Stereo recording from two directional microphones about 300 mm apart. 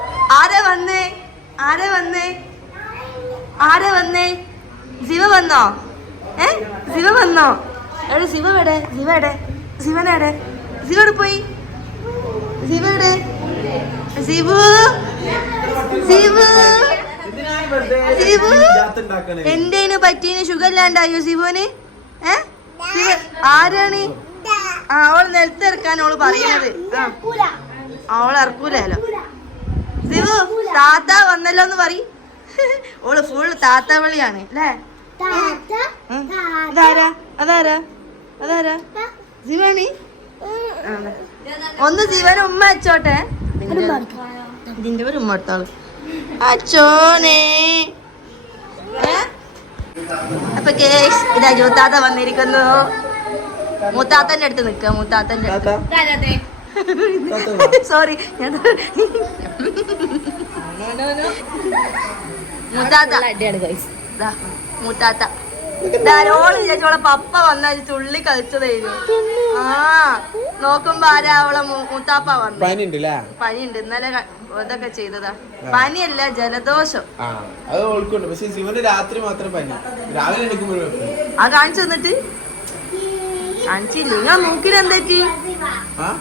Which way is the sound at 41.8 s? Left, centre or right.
Centre.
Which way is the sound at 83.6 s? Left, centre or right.
Centre.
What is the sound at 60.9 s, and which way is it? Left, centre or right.
A woman's voice, right.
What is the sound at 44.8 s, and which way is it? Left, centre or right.
A woman's voice, right.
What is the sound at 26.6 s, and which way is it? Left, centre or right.
A child's voice, centre.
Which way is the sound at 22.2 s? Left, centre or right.
Centre.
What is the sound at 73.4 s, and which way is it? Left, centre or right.
A woman's voice, centre.